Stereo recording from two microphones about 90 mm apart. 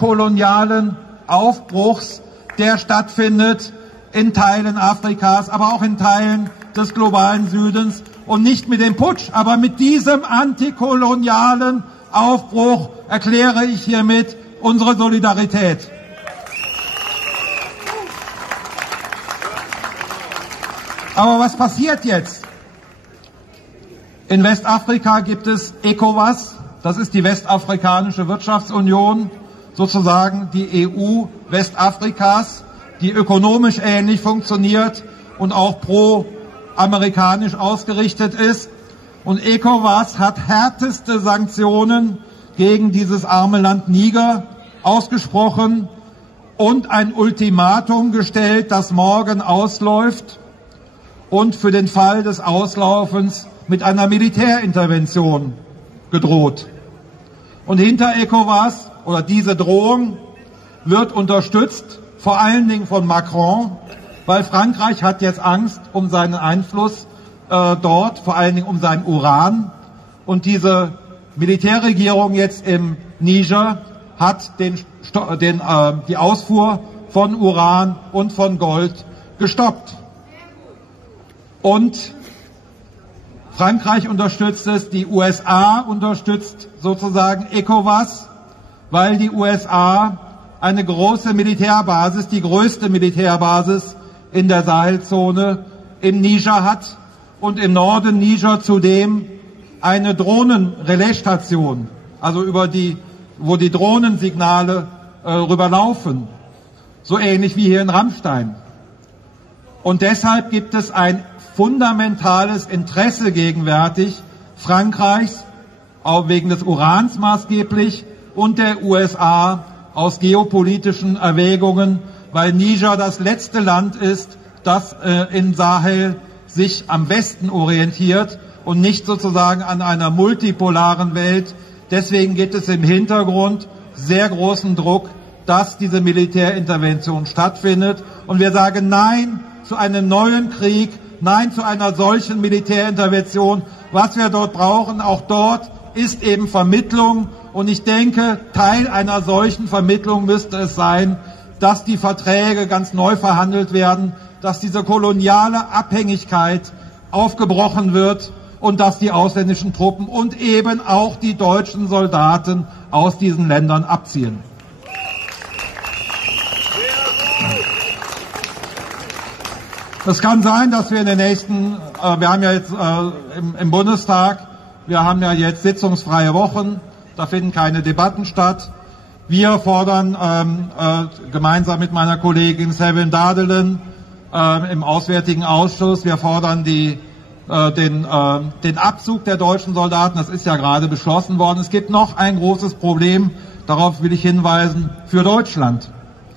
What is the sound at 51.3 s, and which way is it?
A man's voice, 65° left (ahead or behind).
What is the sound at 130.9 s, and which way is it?
A man's voice, 55° left (ahead or behind).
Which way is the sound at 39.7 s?
65° left (ahead or behind).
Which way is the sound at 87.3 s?
70° left (ahead or behind).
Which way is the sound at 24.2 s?
65° left (ahead or behind).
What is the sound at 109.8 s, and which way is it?
A man's voice, 70° left (ahead or behind).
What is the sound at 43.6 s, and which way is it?
A man's voice, 75° left (ahead or behind).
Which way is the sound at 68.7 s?
65° left (ahead or behind).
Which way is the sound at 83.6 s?
60° left (ahead or behind).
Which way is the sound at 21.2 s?
65° left (ahead or behind).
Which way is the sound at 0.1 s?
45° left (ahead or behind).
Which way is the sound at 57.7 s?
65° left (ahead or behind).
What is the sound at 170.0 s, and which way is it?
A man's voice, 60° left (ahead or behind).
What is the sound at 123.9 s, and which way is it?
A man's voice, 75° left (ahead or behind).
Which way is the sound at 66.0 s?
75° left (ahead or behind).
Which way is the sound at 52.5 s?
60° left (ahead or behind).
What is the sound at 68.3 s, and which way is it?
A man's voice, 55° left (ahead or behind).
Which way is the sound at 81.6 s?
60° left (ahead or behind).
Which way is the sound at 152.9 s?
60° left (ahead or behind).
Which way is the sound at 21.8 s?
65° left (ahead or behind).